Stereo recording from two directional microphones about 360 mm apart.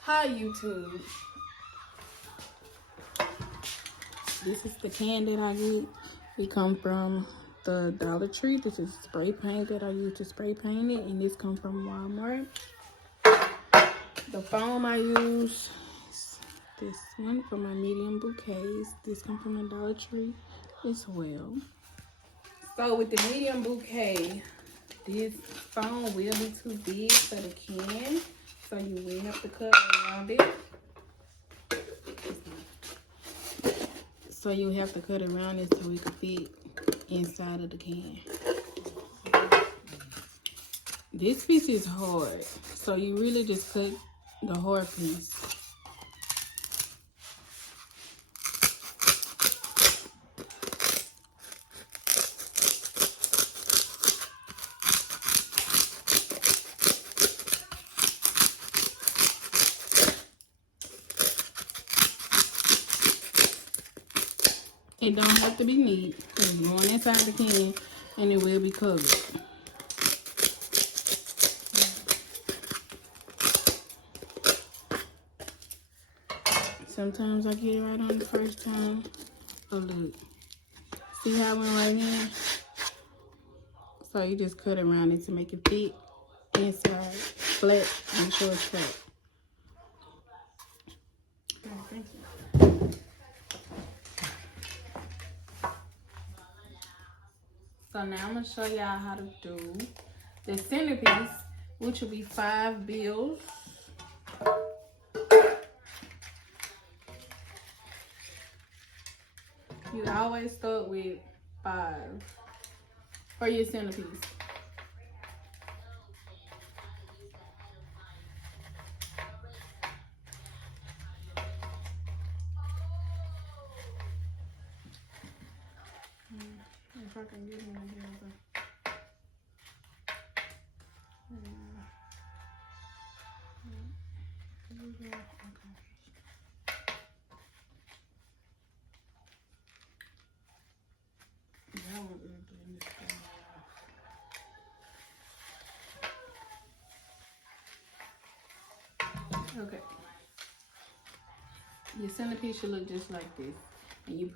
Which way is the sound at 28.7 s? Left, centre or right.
Centre.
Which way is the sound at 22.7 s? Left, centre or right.
Centre.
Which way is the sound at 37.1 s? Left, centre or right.
Centre.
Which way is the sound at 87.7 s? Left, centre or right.
Centre.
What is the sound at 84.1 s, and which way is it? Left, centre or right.
Speech, centre.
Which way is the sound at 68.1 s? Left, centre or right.
Centre.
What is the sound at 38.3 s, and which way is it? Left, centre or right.
Dishes, centre.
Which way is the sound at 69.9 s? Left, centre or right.
Centre.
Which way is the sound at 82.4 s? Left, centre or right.
Centre.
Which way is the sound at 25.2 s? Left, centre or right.
Centre.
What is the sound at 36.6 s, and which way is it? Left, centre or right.
Dishes, centre.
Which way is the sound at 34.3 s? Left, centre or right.
Centre.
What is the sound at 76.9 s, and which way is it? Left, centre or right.
Speech, centre.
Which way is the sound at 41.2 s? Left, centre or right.
Centre.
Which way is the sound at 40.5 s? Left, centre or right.
Centre.